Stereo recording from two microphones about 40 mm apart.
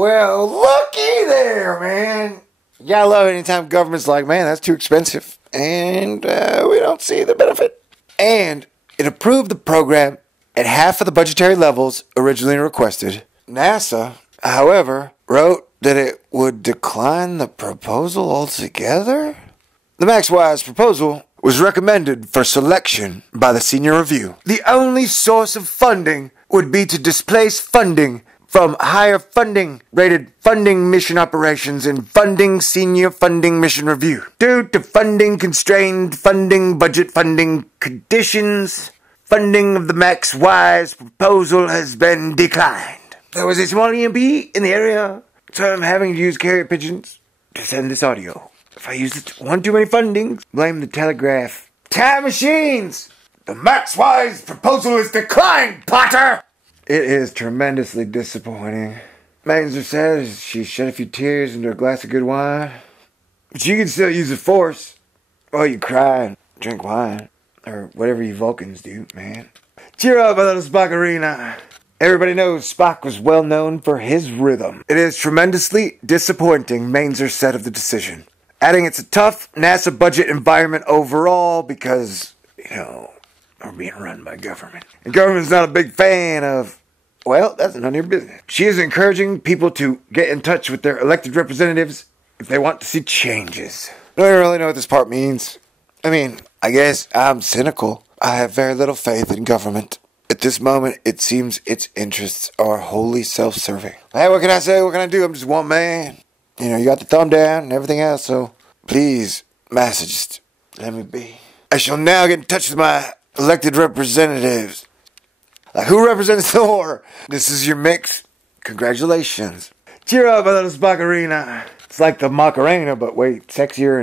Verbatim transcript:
Well, looky there, man. You gotta love it anytime government's like, man, that's too expensive. And uh, we don't see the benefit. And it approved the program at half of the budgetary levels originally requested. NASA, however, wrote that it would decline the proposal altogether. The MaxWise proposal was recommended for selection by the senior review. The only source of funding would be to displace funding from higher funding rated funding mission operations in funding senior funding mission review. Due to funding constrained funding budget funding conditions, funding of the MaxWise proposal has been declined. There was a small E M P in the area, so I'm having to use carrier pigeons to send this audio. If I use one too many fundings, blame the telegraph. Time machines! The MaxWise proposal is declined, Potter! It is tremendously disappointing. Mainzer says she shed a few tears into a glass of good wine. But you can still use the Force while you cry and drink wine. Or whatever you Vulcans do, man. Cheer up, my little Spockarina. Everybody knows Spock was well known for his rhythm. It is tremendously disappointing, Mainzer said of the decision. Adding it's a tough NASA budget environment overall because, you know, we're being run by government. And government's not a big fan of, well, that's none of your business. She is encouraging people to get in touch with their elected representatives if they want to see changes. I don't really know what this part means. I mean, I guess I'm cynical. I have very little faith in government. At this moment, it seems its interests are wholly self-serving. Hey, what can I say? What can I do? I'm just one man. You know, you got the thumb down and everything else, so please, Master, just let me be. I shall now get in touch with my elected representatives. Like, who represents Thor? This is your mix. Congratulations. Cheer up, my little Spockarina. It's like the Macarena, but way sexier and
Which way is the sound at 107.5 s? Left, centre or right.
Centre.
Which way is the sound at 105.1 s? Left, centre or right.
Centre.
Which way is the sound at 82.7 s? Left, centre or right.
Centre.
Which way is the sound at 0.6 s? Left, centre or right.
Centre.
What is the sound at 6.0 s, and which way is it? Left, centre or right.
Speech, centre.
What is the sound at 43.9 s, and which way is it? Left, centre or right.
Speech, centre.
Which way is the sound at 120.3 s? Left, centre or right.
Centre.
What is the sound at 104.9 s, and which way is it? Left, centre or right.
Speech, centre.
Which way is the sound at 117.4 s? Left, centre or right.
Centre.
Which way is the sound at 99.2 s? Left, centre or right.
Centre.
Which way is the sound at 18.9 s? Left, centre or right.
Left.